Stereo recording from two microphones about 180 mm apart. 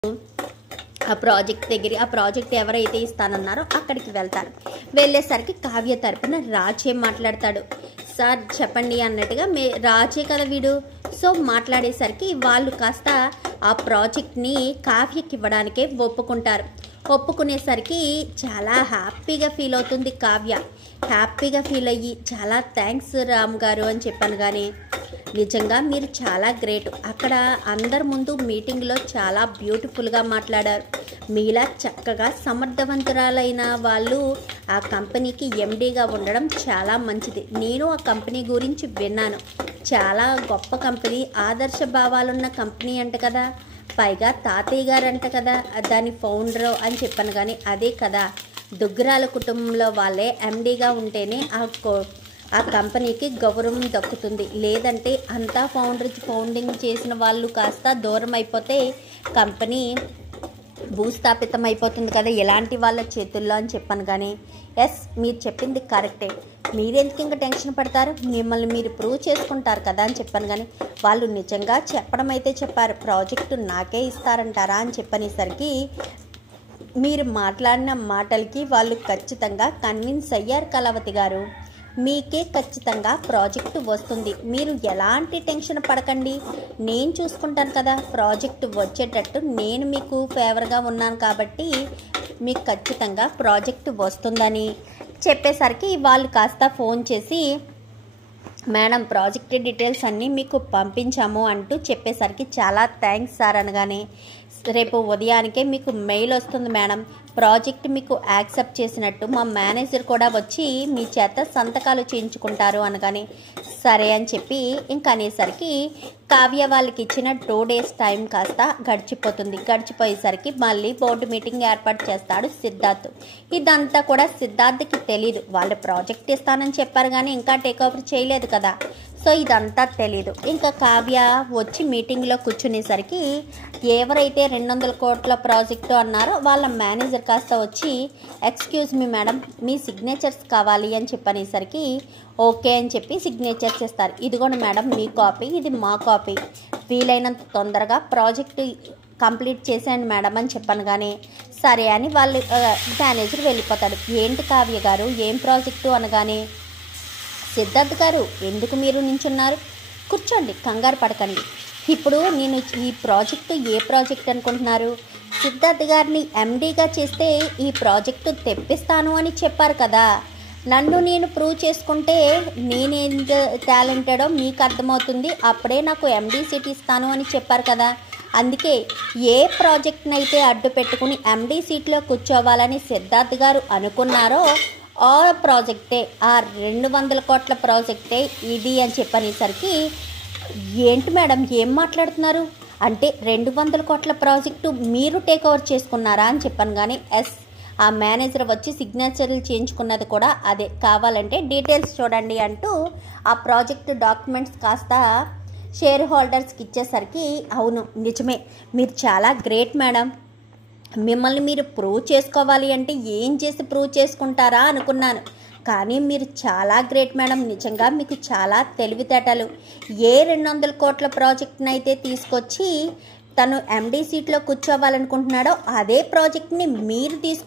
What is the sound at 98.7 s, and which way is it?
A woman's voice, 20° left (ahead or behind).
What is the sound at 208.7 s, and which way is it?
A woman's voice, 20° left (ahead or behind).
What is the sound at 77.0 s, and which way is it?
A woman's voice, 20° left (ahead or behind).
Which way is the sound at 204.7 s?
20° left (ahead or behind).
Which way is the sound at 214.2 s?
25° left (ahead or behind).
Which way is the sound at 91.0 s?
25° left (ahead or behind).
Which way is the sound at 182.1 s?
30° left (ahead or behind).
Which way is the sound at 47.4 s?
25° left (ahead or behind).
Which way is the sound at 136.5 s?
25° left (ahead or behind).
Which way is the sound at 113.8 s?
20° left (ahead or behind).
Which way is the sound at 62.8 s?
5° left (ahead or behind).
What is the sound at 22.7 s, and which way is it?
Speech, 25° left (ahead or behind).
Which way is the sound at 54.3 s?
25° left (ahead or behind).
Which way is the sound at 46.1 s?
70° left (ahead or behind).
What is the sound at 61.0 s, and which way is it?
A woman's voice, 25° left (ahead or behind).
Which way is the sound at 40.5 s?
70° left (ahead or behind).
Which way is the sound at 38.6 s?
25° left (ahead or behind).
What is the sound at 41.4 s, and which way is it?
Speech, 25° left (ahead or behind).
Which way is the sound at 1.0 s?
25° left (ahead or behind).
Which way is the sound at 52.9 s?
25° left (ahead or behind).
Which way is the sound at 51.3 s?
70° left (ahead or behind).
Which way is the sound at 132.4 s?
50° left (ahead or behind).